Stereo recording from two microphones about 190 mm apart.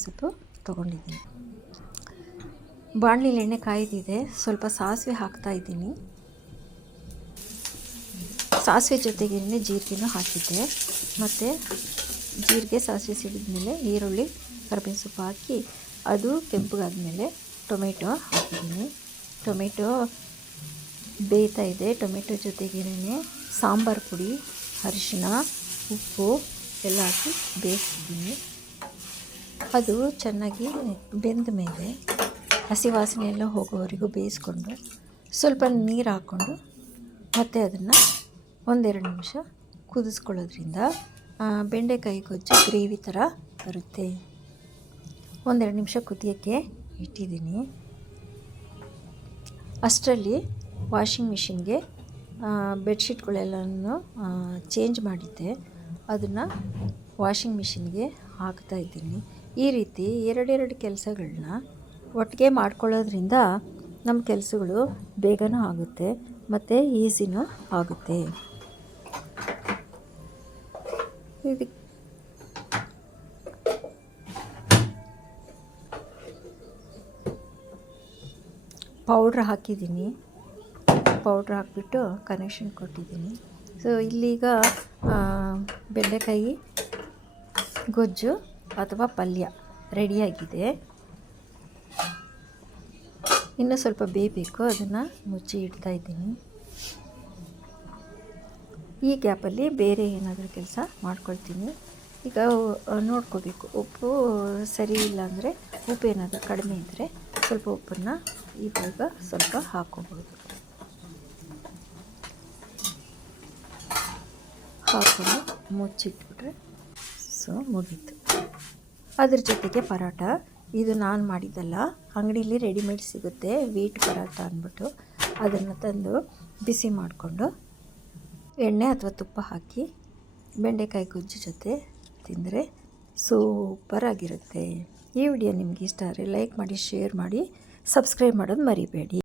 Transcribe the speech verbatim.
ಸೊಪ್ಪು ತೊಗೊಂಡಿದ್ದೀನಿ. ಬಾಣಲಿಲಿ ಎಣ್ಣೆ ಕಾಯ್ದಿದೆ, ಸ್ವಲ್ಪ ಸಾಸಿವೆ ಹಾಕ್ತಾ ಇದ್ದೀನಿ. ಸಾಸಿವೆ ಜೊತೆಗೆ ಜೀರಿಗೆನೂ ಹಾಕಿದ್ದೆ. ಮತ್ತು ಜೀರಿಗೆ ಸಾಸಿವೆ ಸಿಡಿದ್ಮೇಲೆ ಈರುಳ್ಳಿ ಕರಿಬೇವಿನ ಸೊಪ್ಪು ಹಾಕಿ ಅದು ಕೆಂಪಗಾದ್ಮೇಲೆ ಟೊಮೆಟೊ ಹಾಕಿದ್ದೀನಿ. ಟೊಮೆಟೊ ಬೇಯ್ತಾ ಇದೆ. ಟೊಮೆಟೊ ಜೊತೆಗೇನೆ ಸಾಂಬಾರು ಪುಡಿ, ಅರಿಶಿಣ, ಉಪ್ಪು ಎಲ್ಲ ಹಾಕಿ ಬೇಯಿಸಿದ್ದೀನಿ. ಅದು ಚೆನ್ನಾಗಿ ಬೆಂದ ಮೇಲೆ ಹಸಿ ವಾಸನೆ ಎಲ್ಲ ಹೋಗೋವರೆಗೂ ಬೇಯಿಸ್ಕೊಂಡು ಸ್ವಲ್ಪ ನೀರು ಹಾಕ್ಕೊಂಡು ಮತ್ತು ಅದನ್ನು ಒಂದೆರಡು ನಿಮಿಷ ಕುದಿಸ್ಕೊಳ್ಳೋದ್ರಿಂದ ಬೆಂಡೆಕಾಯಿ ಗೊಜ್ಜು ಗ್ರೇವಿ ಥರ ಬರುತ್ತೆ. ಒಂದೆರಡು ನಿಮಿಷ ಕುದಿಯೋಕ್ಕೆ ಇಟ್ಟಿದ್ದೀನಿ. ಅಷ್ಟರಲ್ಲಿ ವಾಷಿಂಗ್ ಮಿಷಿನ್ಗೆ ಬೆಡ್ಶೀಟ್ಗಳೆಲ್ಲನೂ ಚೇಂಜ್ ಮಾಡಿದ್ದೆ. ಅದನ್ನು ವಾಷಿಂಗ್ ಮಿಷಿನ್ಗೆ ಹಾಕ್ತಾಯಿದ್ದೀನಿ. ಈ ರೀತಿ ಎರಡೆರಡು ಕೆಲಸಗಳನ್ನ ಒಟ್ಟಿಗೆ ಮಾಡ್ಕೊಳ್ಳೋದ್ರಿಂದ ನಮ್ಮ ಕೆಲಸಗಳು ಬೇಗನೂ ಆಗುತ್ತೆ ಮತ್ತು ಈಸಿನೂ ಆಗುತ್ತೆ. ಇದಕ್ಕೆ ಪೌಡ್ರ್ ಹಾಕಿದ್ದೀನಿ. ಪೌಡ್ರ್ ಹಾಕಿಬಿಟ್ಟು ಕನೆಕ್ಷನ್ ಕೊಟ್ಟಿದ್ದೀನಿ. ಸೊ ಇಲ್ಲೀಗ ಬೆಂಡೆಕಾಯಿ ಗೊಜ್ಜು ಅಥವಾ ಪಲ್ಯ ರೆಡಿಯಾಗಿದೆ. ಇನ್ನೂ ಸ್ವಲ್ಪ ಬೇಯಬೇಕು, ಅದನ್ನು ಮುಚ್ಚಿ ಇಡ್ತಾಯಿದ್ದೀನಿ. ಈ ಗ್ಯಾಪಲ್ಲಿ ಬೇರೆ ಏನಾದರೂ ಕೆಲಸ ಮಾಡ್ಕೊಳ್ತೀನಿ. ಈಗ ನೋಡ್ಕೋಬೇಕು, ಉಪ್ಪು ಸರಿ ಇಲ್ಲ ಅಂದರೆ, ಉಪ್ಪು ಏನಾದರೂ ಕಡಿಮೆ ಇದ್ದರೆ ಸ್ವಲ್ಪ ಉಪ್ಪನ್ನು ಇವಾಗ ಸ್ವಲ್ಪ ಹಾಕ್ಕೋಬೋದು. ಹಾಕ್ಕೊಂಡು ಮುಚ್ಚಿಟ್ಬಿಟ್ರೆ ಸೊ ಮುಗೀತು. ಅದ್ರ ಜೊತೆಗೆ ಪರೋಟ, ಇದು ನಾನು ಮಾಡಿದ್ದಲ್ಲ, ಅಂಗಡಿಯಲ್ಲಿ ರೆಡಿಮೇಡ್ ಸಿಗುತ್ತೆ ವೀಟ್ ಪರೋಟ ಅಂದ್ಬಿಟ್ಟು. ಅದನ್ನು ತಂದು ಬಿಸಿ ಮಾಡಿಕೊಂಡು ಎಣ್ಣೆ ಅಥವಾ ತುಪ್ಪ ಹಾಕಿ ಬೆಂಡೆಕಾಯಿ ಗೊಜ್ಜು ಜೊತೆ ತಿಂದರೆ ಸೂಪರಾಗಿರುತ್ತೆ. ಈ ವಿಡಿಯೋ ನಿಮಗೆ ಇಷ್ಟ ಆದರೆ ಲೈಕ್ ಮಾಡಿ, ಶೇರ್ ಮಾಡಿ, ಸಬ್ಸ್ಕ್ರೈಬ್ ಮಾಡೋದು ಮರಿಬೇಡಿ.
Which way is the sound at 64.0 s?
5° left (ahead or behind).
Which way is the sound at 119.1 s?
5° right (ahead or behind).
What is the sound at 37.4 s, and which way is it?
Speech, 5° right (ahead or behind).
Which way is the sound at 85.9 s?
Centre (ahead or behind).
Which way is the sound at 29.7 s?
Centre (ahead or behind).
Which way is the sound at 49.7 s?
Centre (ahead or behind).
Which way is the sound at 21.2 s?
5° right (ahead or behind).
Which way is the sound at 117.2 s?
15° right (ahead or behind).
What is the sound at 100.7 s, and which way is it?
Speech, 5° left (ahead or behind).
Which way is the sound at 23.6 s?
Centre (ahead or behind).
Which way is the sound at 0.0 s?
5° right (ahead or behind).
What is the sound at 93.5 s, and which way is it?
Speech, centre (ahead or behind).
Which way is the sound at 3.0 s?
5° right (ahead or behind).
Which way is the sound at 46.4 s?
5° right (ahead or behind).